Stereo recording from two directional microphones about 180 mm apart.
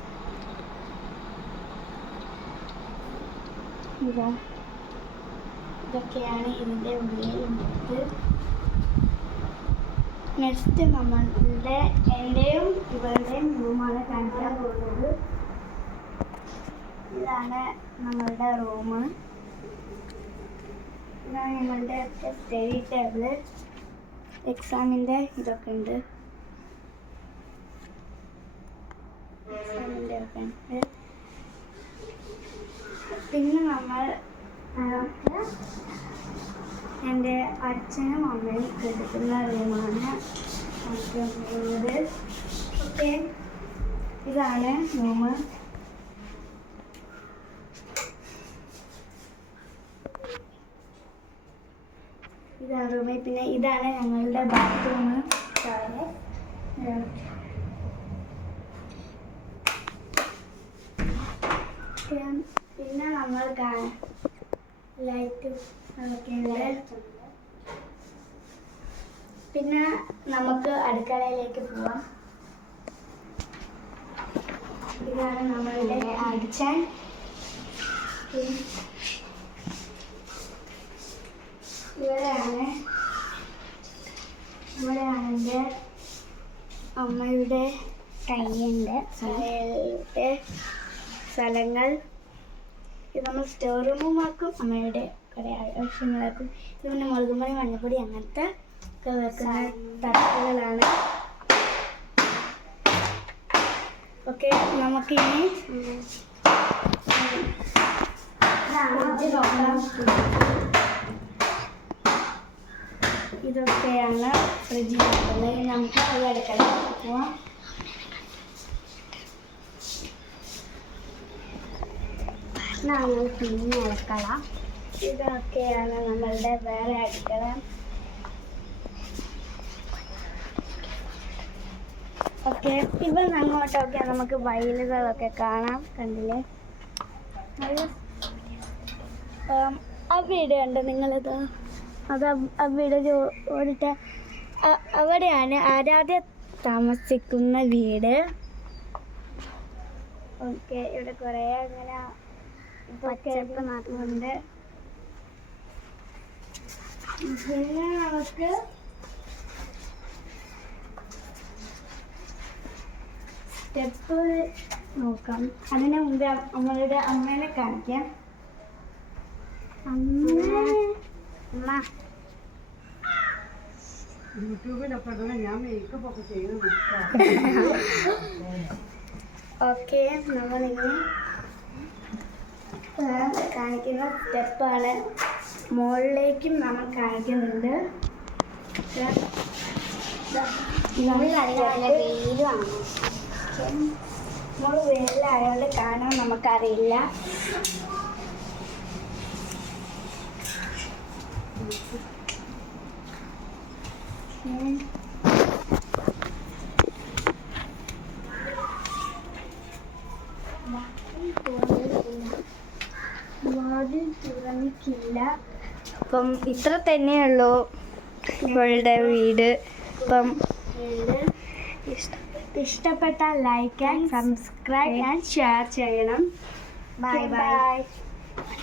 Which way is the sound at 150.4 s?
5° left (ahead or behind).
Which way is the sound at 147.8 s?
70° right (ahead or behind).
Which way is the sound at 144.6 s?
35° right (ahead or behind).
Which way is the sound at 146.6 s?
20° right (ahead or behind).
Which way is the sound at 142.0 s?
15° right (ahead or behind).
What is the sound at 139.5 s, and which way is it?
A woman's voice, 35° right (ahead or behind).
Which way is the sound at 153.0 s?
20° left (ahead or behind).